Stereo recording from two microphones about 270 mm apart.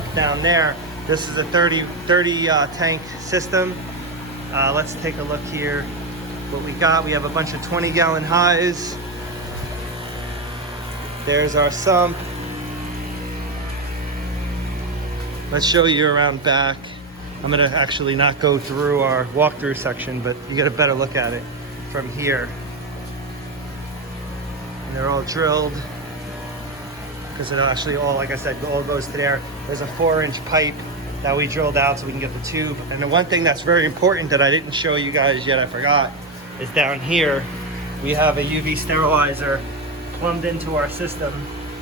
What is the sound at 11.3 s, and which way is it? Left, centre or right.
A man's voice, centre.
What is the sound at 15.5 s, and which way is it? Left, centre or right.
A man's voice, centre.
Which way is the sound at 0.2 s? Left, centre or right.
Centre.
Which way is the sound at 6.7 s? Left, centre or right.
Centre.